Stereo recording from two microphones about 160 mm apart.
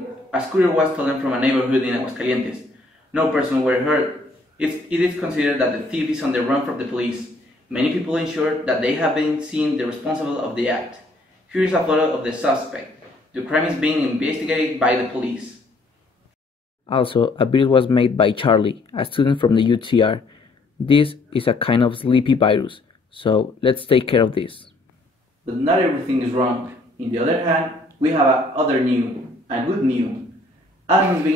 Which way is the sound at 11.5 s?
5° right (ahead or behind).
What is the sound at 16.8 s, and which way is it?
Speech, 35° left (ahead or behind).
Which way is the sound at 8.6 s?
5° right (ahead or behind).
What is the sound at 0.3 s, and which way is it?
A man's voice, 5° right (ahead or behind).